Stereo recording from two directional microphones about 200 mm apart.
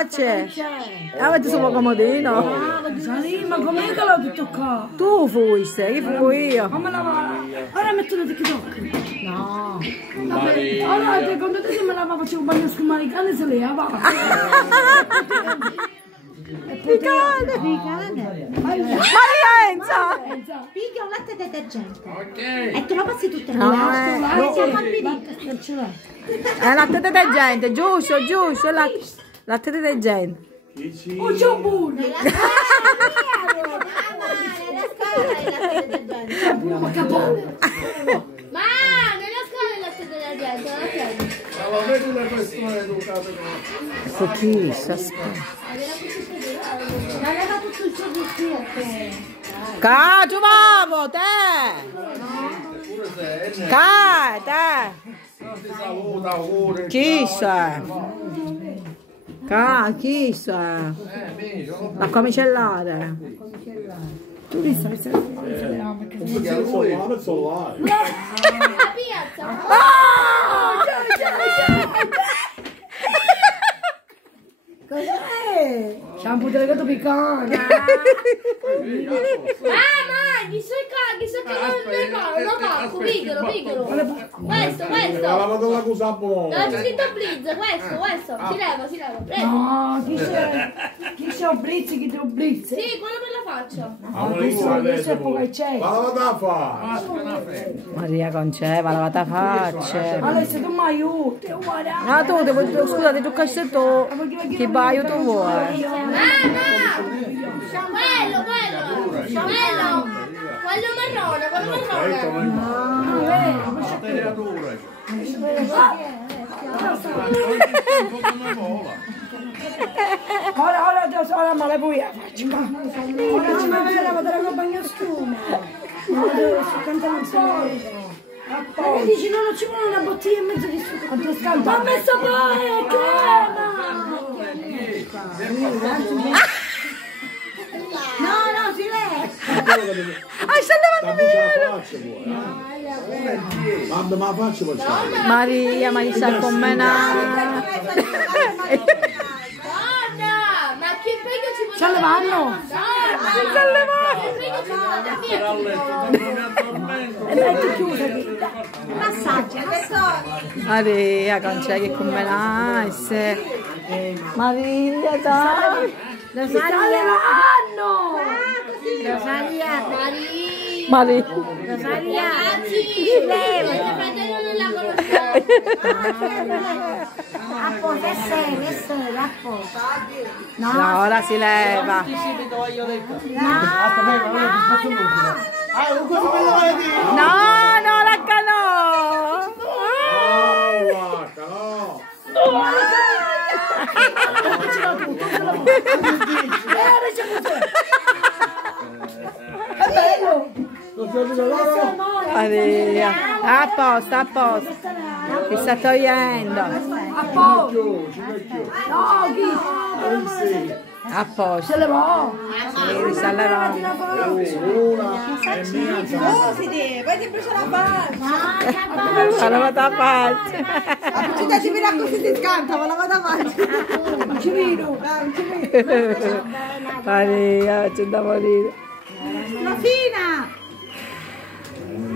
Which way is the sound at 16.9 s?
Centre (ahead or behind).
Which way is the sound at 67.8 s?
5° right (ahead or behind).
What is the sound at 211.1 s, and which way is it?
A woman's voice, centre (ahead or behind).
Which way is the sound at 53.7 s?
20° right (ahead or behind).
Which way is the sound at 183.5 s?
10° left (ahead or behind).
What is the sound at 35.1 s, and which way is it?
A woman's voice, centre (ahead or behind).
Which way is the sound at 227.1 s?
10° left (ahead or behind).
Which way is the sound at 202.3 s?
5° left (ahead or behind).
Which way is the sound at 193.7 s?
5° left (ahead or behind).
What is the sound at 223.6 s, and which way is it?
A woman's voice, centre (ahead or behind).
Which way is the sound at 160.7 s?
Centre (ahead or behind).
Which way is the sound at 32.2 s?
10° right (ahead or behind).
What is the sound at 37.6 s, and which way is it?
A woman's voice, 5° right (ahead or behind).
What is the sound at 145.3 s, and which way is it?
A woman's voice, 5° right (ahead or behind).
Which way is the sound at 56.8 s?
Centre (ahead or behind).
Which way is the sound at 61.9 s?
15° right (ahead or behind).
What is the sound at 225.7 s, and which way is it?
A woman's voice, centre (ahead or behind).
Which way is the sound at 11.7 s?
10° right (ahead or behind).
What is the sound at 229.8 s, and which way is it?
A woman's voice, centre (ahead or behind).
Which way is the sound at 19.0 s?
5° right (ahead or behind).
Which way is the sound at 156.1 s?
10° left (ahead or behind).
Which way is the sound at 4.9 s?
15° right (ahead or behind).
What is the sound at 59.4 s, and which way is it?
Speech, 5° right (ahead or behind).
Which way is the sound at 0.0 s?
15° right (ahead or behind).